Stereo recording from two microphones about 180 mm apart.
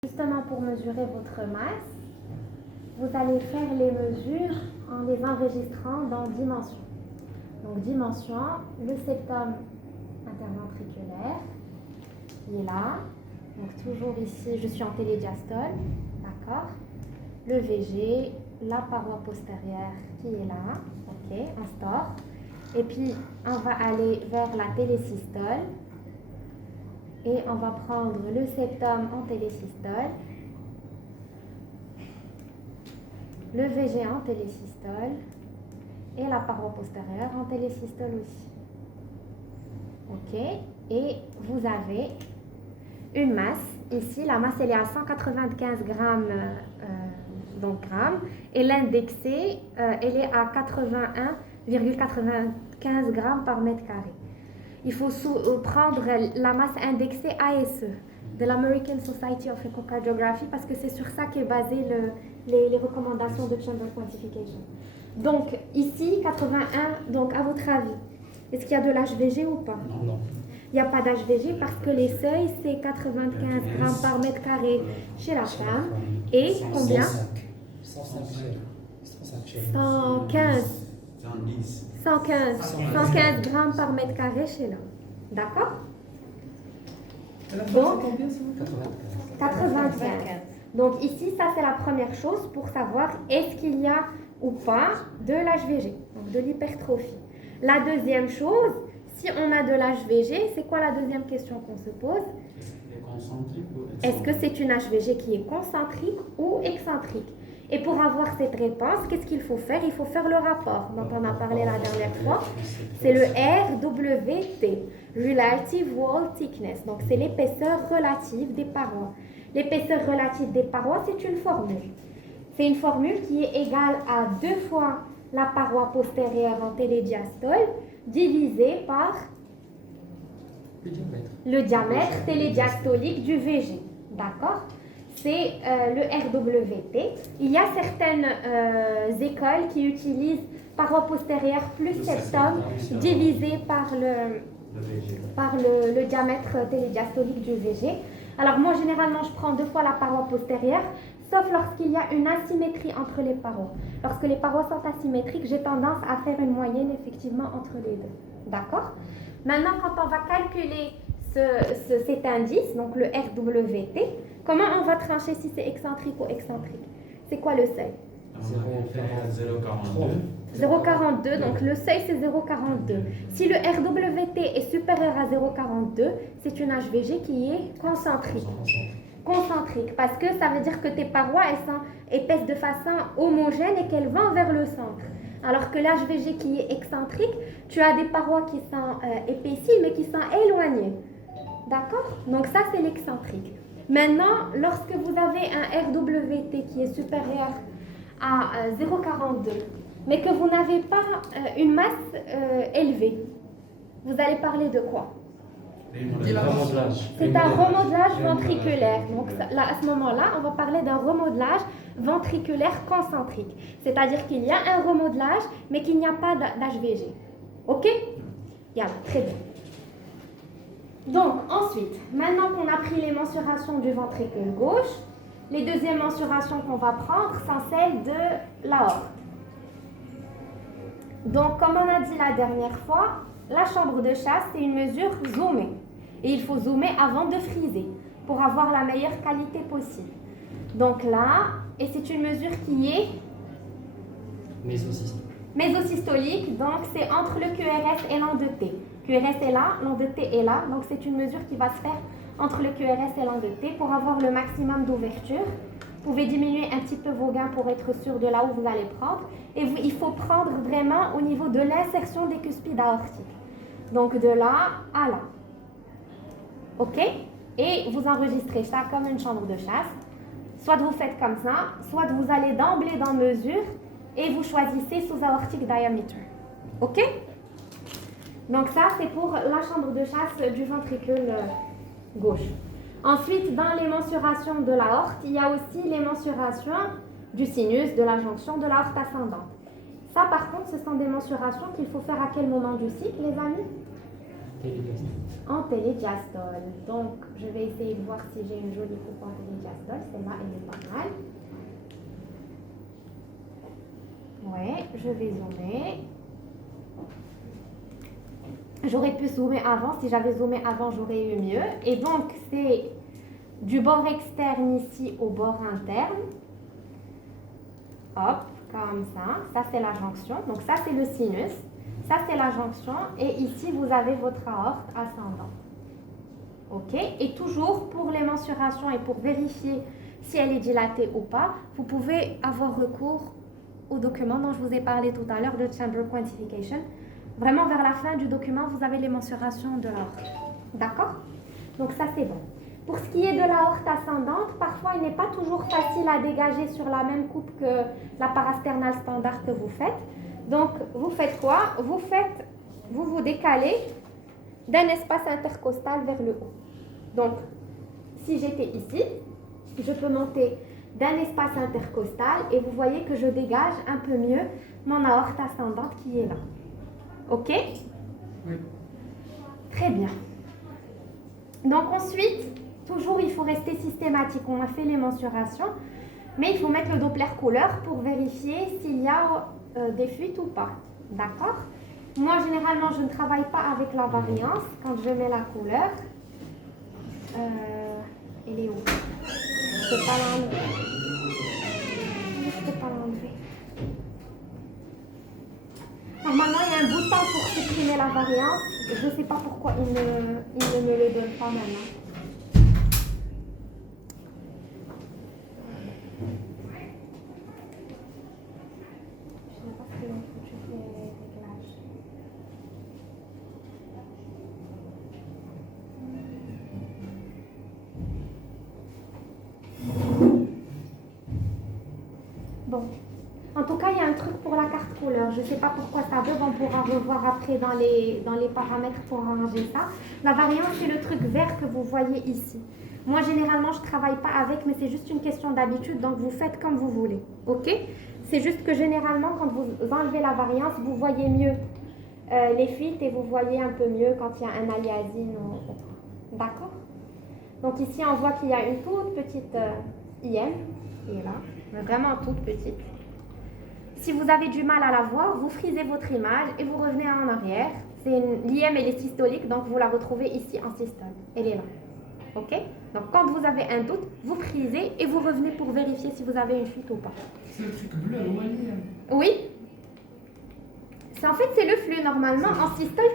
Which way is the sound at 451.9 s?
55° right (ahead or behind).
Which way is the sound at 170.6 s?
50° right (ahead or behind).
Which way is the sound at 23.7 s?
50° right (ahead or behind).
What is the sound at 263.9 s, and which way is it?
A woman's voice, 35° right (ahead or behind).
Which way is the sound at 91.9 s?
40° right (ahead or behind).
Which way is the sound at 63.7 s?
30° right (ahead or behind).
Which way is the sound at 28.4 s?
45° right (ahead or behind).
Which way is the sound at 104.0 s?
45° right (ahead or behind).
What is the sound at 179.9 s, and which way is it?
A woman's voice, 50° right (ahead or behind).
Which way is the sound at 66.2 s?
35° right (ahead or behind).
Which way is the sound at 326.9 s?
40° right (ahead or behind).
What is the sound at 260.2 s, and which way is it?
A woman's voice, 40° right (ahead or behind).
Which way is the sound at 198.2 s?
5° left (ahead or behind).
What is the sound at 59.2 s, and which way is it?
A woman's voice, 65° right (ahead or behind).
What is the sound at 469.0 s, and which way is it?
A woman's voice, 50° right (ahead or behind).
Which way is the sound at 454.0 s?
50° right (ahead or behind).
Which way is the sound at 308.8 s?
40° right (ahead or behind).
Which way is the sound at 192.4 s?
50° right (ahead or behind).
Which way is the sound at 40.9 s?
45° right (ahead or behind).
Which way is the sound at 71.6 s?
50° right (ahead or behind).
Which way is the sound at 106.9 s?
40° right (ahead or behind).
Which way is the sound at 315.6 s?
40° right (ahead or behind).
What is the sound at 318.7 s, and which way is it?
A woman's voice, 40° right (ahead or behind).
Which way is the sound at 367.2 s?
45° right (ahead or behind).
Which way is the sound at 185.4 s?
45° right (ahead or behind).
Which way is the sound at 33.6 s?
45° right (ahead or behind).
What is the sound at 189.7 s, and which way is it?
A woman's voice, 45° right (ahead or behind).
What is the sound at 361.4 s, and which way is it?
A woman's voice, 40° right (ahead or behind).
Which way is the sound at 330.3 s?
50° right (ahead or behind).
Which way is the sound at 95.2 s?
40° right (ahead or behind).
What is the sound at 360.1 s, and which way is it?
A woman's voice, 30° right (ahead or behind).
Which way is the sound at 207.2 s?
45° right (ahead or behind).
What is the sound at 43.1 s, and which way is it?
A woman's voice, 50° right (ahead or behind).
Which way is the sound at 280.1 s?
35° right (ahead or behind).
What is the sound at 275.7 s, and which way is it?
A woman's voice, 45° right (ahead or behind).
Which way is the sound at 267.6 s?
40° right (ahead or behind).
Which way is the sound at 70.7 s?
45° right (ahead or behind).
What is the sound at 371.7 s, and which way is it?
A woman's voice, 40° right (ahead or behind).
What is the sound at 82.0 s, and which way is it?
A woman's voice, 55° right (ahead or behind).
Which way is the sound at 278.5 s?
45° right (ahead or behind).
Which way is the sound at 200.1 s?
35° right (ahead or behind).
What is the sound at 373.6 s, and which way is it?
A woman's voice, 40° right (ahead or behind).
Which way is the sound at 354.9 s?
30° right (ahead or behind).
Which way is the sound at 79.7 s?
45° right (ahead or behind).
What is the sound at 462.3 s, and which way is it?
A woman's voice, 50° right (ahead or behind).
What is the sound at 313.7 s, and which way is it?
A woman's voice, 40° right (ahead or behind).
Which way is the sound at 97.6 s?
40° right (ahead or behind).